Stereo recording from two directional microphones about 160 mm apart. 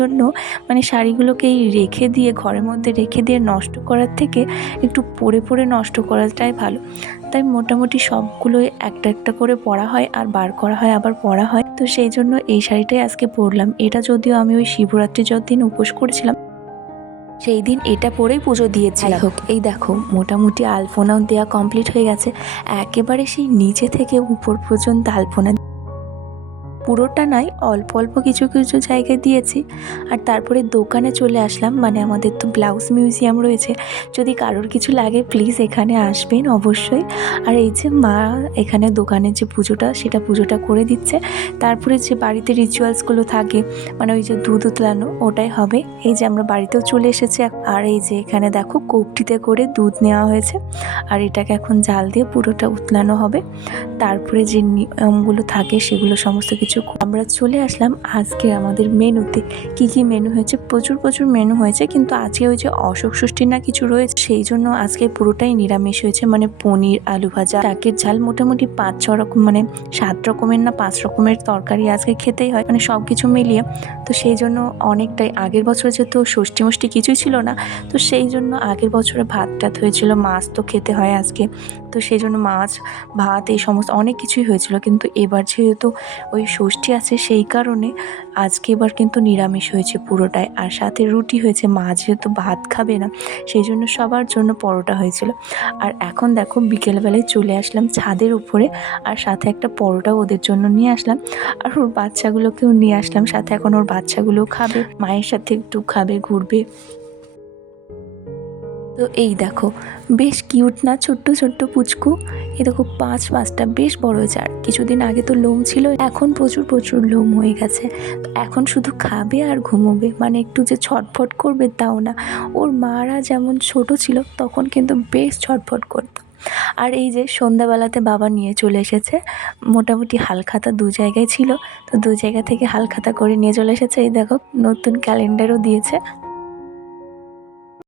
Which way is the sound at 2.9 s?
45° right (ahead or behind).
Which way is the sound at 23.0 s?
45° right (ahead or behind).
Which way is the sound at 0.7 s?
45° right (ahead or behind).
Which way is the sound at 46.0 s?
45° right (ahead or behind).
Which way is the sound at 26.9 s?
50° right (ahead or behind).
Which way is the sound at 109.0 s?
50° right (ahead or behind).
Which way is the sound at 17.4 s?
55° right (ahead or behind).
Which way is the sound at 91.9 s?
45° right (ahead or behind).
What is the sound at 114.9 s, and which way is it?
Speech, 50° right (ahead or behind).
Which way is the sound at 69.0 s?
40° right (ahead or behind).